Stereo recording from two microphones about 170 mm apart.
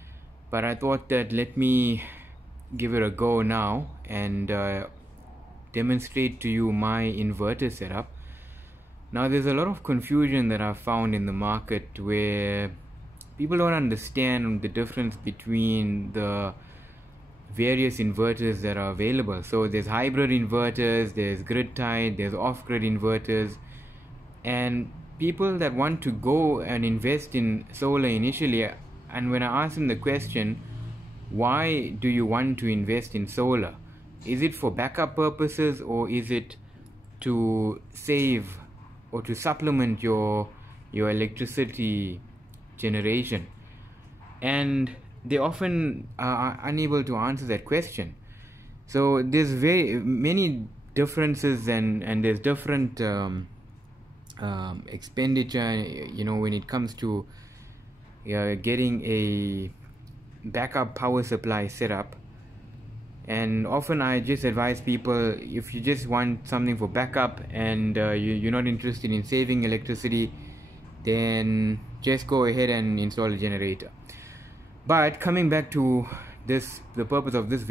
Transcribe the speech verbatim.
but I thought that let me give it a go now and uh, demonstrate to you my inverter setup. Now there's a lot of confusion that I've found in the market where people don't understand the difference between the various inverters that are available. So there's hybrid inverters, there's grid tied, there's off-grid inverters, and people that want to go and invest in solar initially, and when I ask them the question, why do you want to invest in solar? Is it for backup purposes, or is it to save or to supplement your your electricity generation? And they often are unable to answer that question. So there's very many differences, and and there's different um, um, expenditure, you know, when it comes to uh, getting a backup power supply set up. And often I just advise people, if you just want something for backup and uh, you, you're not interested in saving electricity, then just go ahead and install a generator. But coming back to this, the purpose of this video,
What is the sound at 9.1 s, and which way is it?
Speech, 15° right (ahead or behind).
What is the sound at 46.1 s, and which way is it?
Speech, 20° right (ahead or behind).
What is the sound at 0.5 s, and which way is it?
Speech, 15° right (ahead or behind).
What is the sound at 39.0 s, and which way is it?
Speech, 15° right (ahead or behind).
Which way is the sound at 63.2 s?
15° right (ahead or behind).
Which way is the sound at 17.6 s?
15° right (ahead or behind).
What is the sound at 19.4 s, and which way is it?
Speech, 15° right (ahead or behind).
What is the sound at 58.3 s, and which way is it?
Speech, 15° right (ahead or behind).